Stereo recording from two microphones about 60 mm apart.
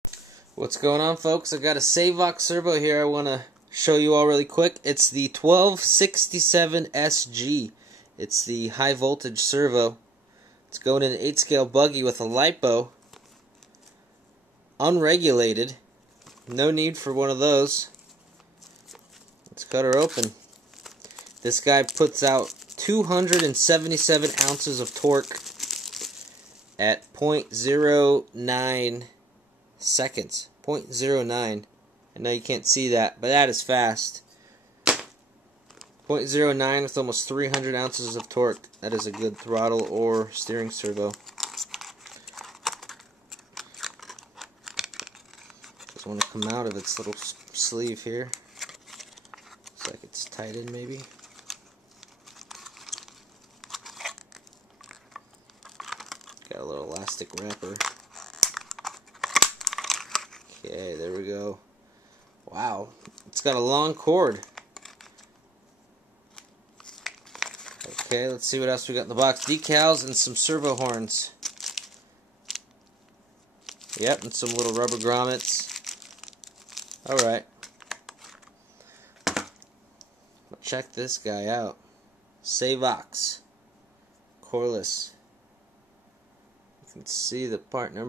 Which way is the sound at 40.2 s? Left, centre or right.
Right.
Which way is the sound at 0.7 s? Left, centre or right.
Right.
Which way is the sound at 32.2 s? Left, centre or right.
Right.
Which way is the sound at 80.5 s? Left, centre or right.
Right.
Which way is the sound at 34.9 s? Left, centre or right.
Centre.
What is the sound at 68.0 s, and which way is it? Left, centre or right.
Speech, right.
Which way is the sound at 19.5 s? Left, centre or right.
Right.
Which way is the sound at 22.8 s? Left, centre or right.
Right.